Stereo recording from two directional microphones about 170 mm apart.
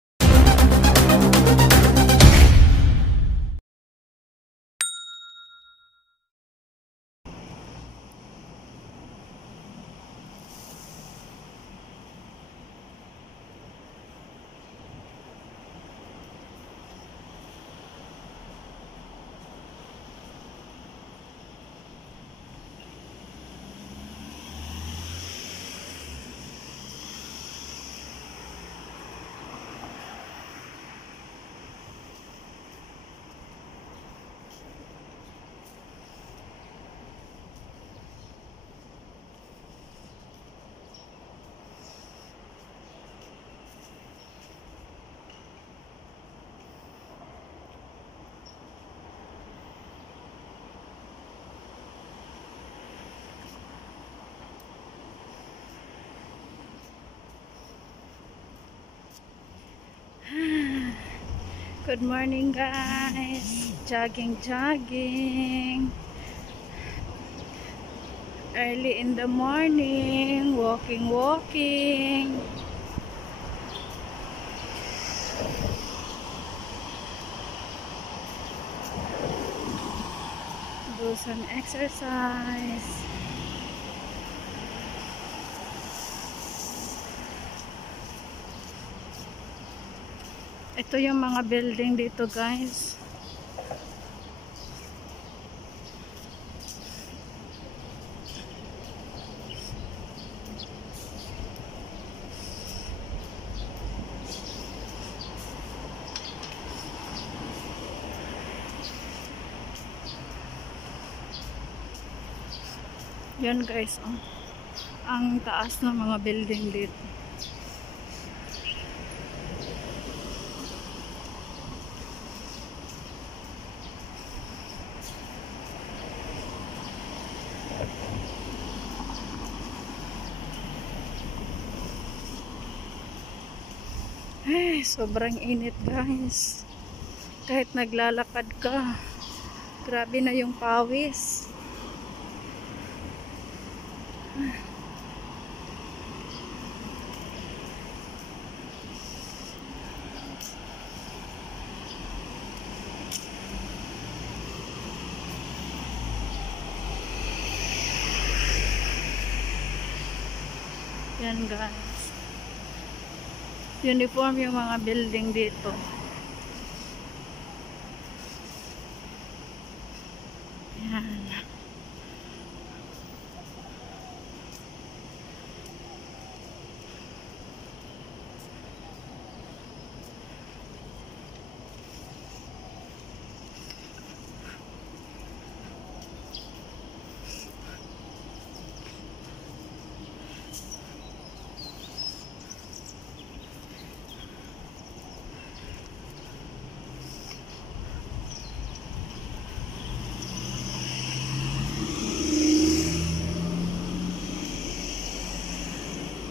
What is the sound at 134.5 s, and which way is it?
Speech, 10° right (ahead or behind).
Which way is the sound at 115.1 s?
5° right (ahead or behind).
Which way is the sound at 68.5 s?
10° right (ahead or behind).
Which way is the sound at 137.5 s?
5° right (ahead or behind).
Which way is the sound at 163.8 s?
5° left (ahead or behind).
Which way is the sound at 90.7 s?
5° right (ahead or behind).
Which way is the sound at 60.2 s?
5° right (ahead or behind).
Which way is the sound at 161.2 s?
Centre (ahead or behind).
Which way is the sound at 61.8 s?
5° right (ahead or behind).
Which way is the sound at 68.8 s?
5° right (ahead or behind).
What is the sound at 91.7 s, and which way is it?
Speech, 5° right (ahead or behind).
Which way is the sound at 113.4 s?
5° right (ahead or behind).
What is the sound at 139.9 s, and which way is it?
Speech, 15° right (ahead or behind).